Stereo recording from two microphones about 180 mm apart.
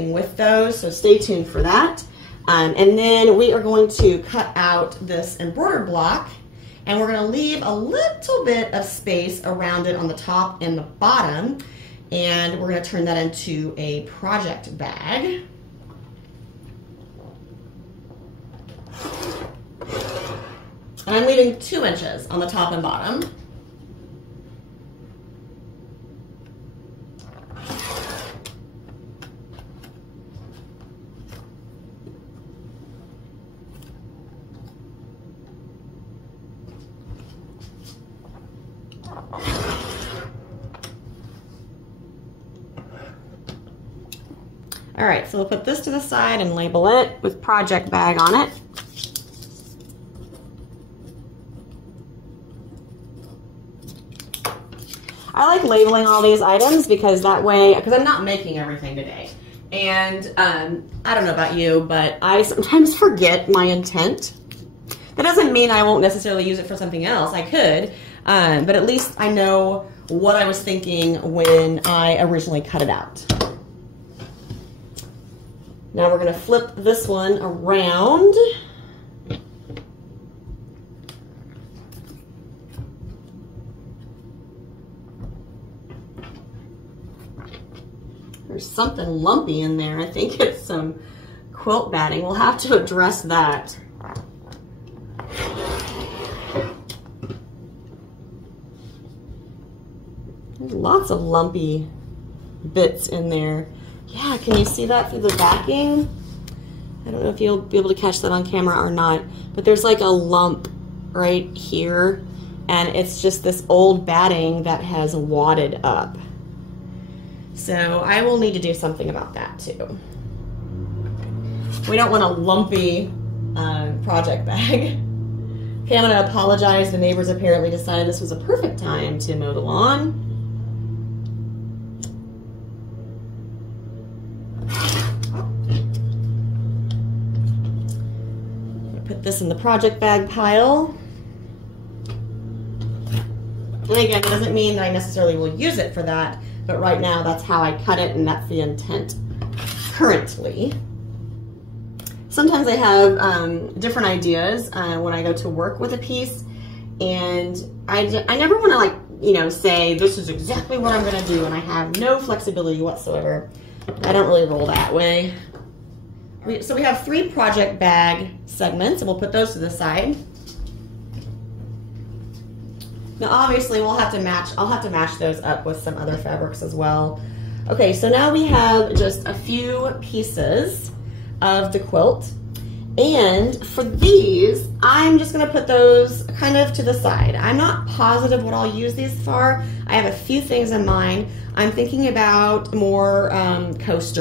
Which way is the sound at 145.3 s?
50° left (ahead or behind).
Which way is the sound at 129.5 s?
30° left (ahead or behind).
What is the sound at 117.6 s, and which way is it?
A woman's voice, 55° left (ahead or behind).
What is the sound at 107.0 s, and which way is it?
Speech, 40° left (ahead or behind).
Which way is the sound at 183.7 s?
25° left (ahead or behind).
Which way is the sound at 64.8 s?
20° left (ahead or behind).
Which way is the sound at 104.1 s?
30° left (ahead or behind).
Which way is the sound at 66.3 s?
60° left (ahead or behind).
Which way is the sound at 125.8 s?
45° left (ahead or behind).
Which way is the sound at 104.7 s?
35° left (ahead or behind).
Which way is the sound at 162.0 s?
30° left (ahead or behind).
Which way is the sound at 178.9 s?
15° left (ahead or behind).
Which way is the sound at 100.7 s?
35° left (ahead or behind).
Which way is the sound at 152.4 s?
25° left (ahead or behind).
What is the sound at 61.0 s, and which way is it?
A woman's voice, 60° left (ahead or behind).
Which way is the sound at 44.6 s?
55° left (ahead or behind).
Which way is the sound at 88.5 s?
25° left (ahead or behind).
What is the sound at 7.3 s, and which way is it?
Speech, 50° left (ahead or behind).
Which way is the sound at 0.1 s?
60° left (ahead or behind).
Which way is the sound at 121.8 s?
25° left (ahead or behind).